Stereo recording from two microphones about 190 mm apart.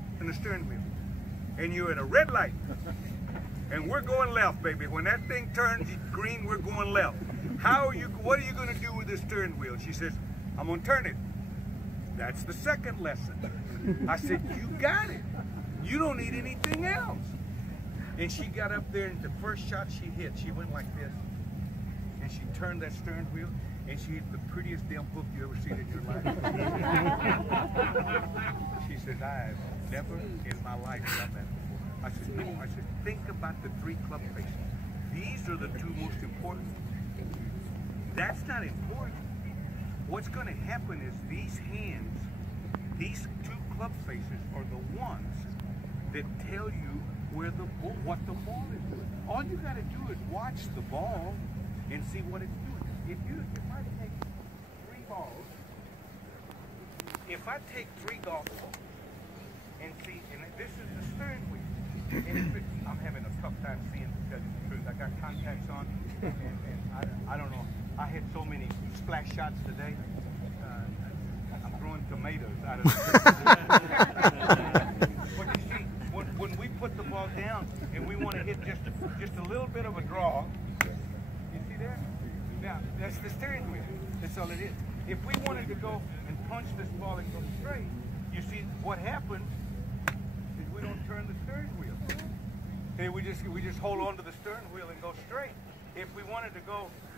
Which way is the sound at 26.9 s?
55° right (ahead or behind).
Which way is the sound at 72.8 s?
20° left (ahead or behind).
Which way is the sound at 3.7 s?
Centre (ahead or behind).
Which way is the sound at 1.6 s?
Centre (ahead or behind).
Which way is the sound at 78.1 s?
Centre (ahead or behind).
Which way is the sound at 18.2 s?
5° left (ahead or behind).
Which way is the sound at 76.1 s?
Centre (ahead or behind).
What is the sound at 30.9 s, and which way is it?
Speech, 10° left (ahead or behind).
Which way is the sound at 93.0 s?
5° left (ahead or behind).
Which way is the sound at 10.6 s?
Centre (ahead or behind).